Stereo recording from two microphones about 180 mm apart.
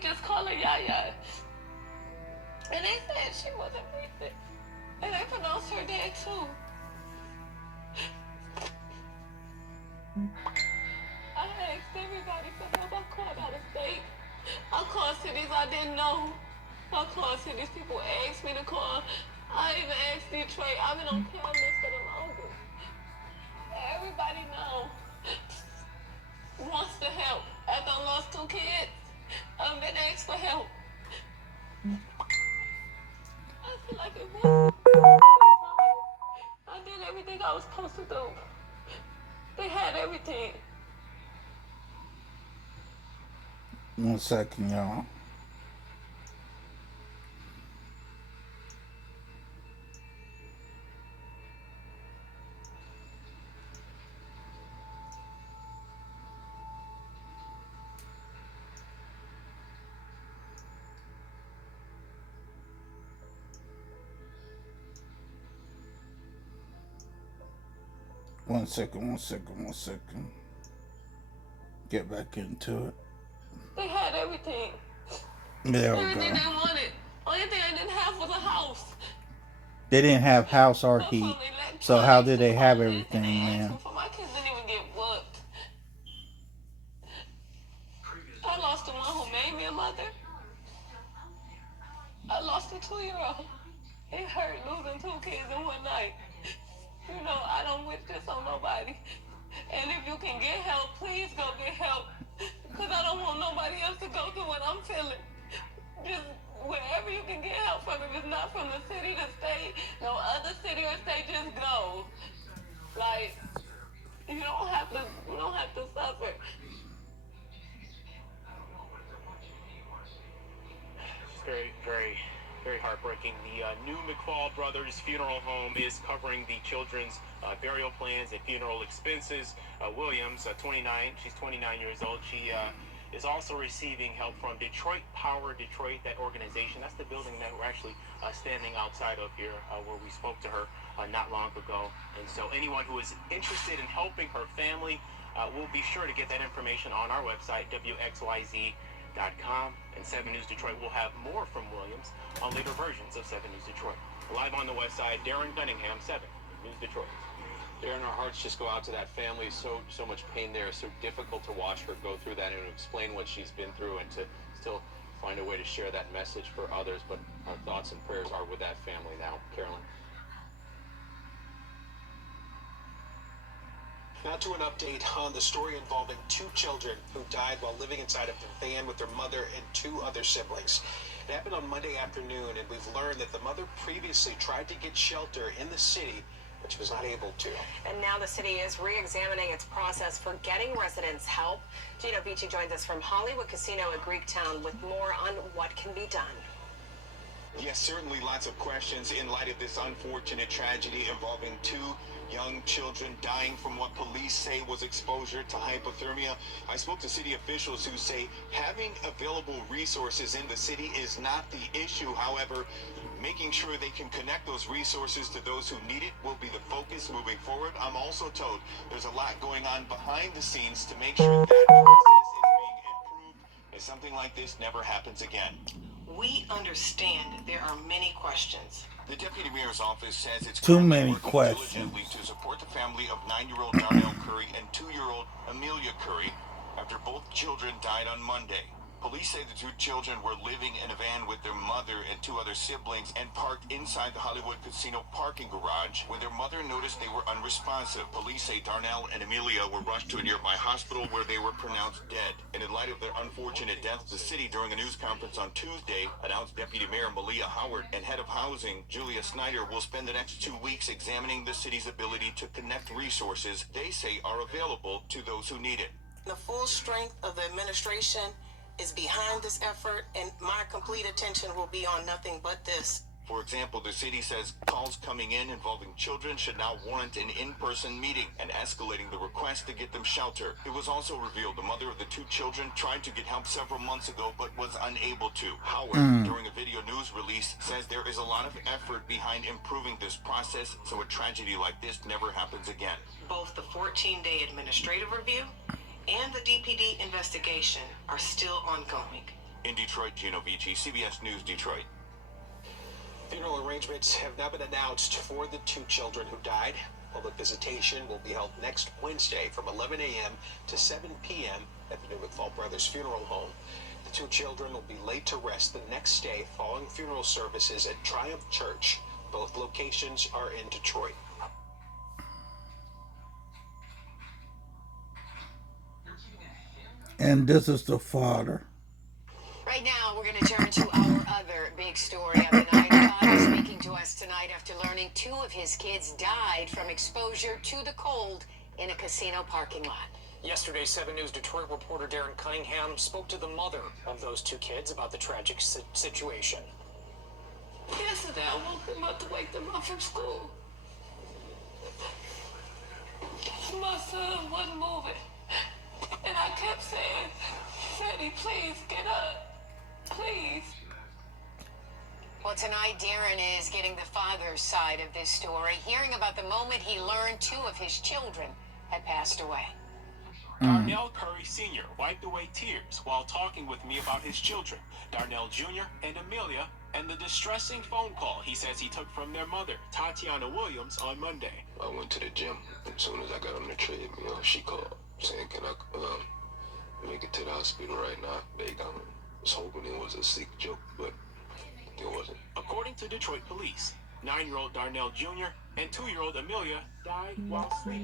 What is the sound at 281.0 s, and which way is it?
A woman's voice, 40° right (ahead or behind).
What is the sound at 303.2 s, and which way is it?
A woman's voice, 35° right (ahead or behind).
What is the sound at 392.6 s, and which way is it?
Speech, 40° right (ahead or behind).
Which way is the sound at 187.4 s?
40° right (ahead or behind).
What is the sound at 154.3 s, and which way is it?
Speech, 40° right (ahead or behind).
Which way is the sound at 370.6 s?
10° right (ahead or behind).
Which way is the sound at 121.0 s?
40° right (ahead or behind).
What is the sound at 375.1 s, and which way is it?
Speech, 40° right (ahead or behind).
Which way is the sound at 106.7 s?
40° right (ahead or behind).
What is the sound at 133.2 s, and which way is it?
Speech, 40° right (ahead or behind).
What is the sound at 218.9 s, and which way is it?
Speech, 40° right (ahead or behind).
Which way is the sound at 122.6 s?
40° right (ahead or behind).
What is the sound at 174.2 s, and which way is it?
Speech, 40° right (ahead or behind).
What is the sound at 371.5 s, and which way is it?
A woman's voice, 40° right (ahead or behind).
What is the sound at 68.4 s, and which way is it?
Speech, centre (ahead or behind).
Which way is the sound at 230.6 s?
15° right (ahead or behind).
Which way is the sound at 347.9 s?
40° right (ahead or behind).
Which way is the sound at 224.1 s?
40° right (ahead or behind).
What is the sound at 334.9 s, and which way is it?
Speech, 40° right (ahead or behind).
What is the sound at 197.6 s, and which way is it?
Speech, 40° right (ahead or behind).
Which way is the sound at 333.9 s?
40° right (ahead or behind).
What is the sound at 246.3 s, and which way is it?
Speech, 40° right (ahead or behind).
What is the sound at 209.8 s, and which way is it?
Speech, 20° left (ahead or behind).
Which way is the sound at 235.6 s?
40° right (ahead or behind).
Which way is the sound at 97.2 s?
40° right (ahead or behind).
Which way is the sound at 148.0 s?
40° right (ahead or behind).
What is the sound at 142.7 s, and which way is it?
Speech, 40° right (ahead or behind).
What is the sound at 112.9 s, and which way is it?
A woman's voice, 40° right (ahead or behind).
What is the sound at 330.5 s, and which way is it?
Speech, 20° right (ahead or behind).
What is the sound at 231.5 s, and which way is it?
Speech, 35° right (ahead or behind).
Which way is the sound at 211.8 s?
40° right (ahead or behind).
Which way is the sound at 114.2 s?
40° right (ahead or behind).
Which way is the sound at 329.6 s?
40° right (ahead or behind).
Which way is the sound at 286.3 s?
40° right (ahead or behind).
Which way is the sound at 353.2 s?
40° right (ahead or behind).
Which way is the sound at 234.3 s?
40° right (ahead or behind).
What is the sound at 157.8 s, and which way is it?
Speech, 40° right (ahead or behind).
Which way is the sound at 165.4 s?
40° right (ahead or behind).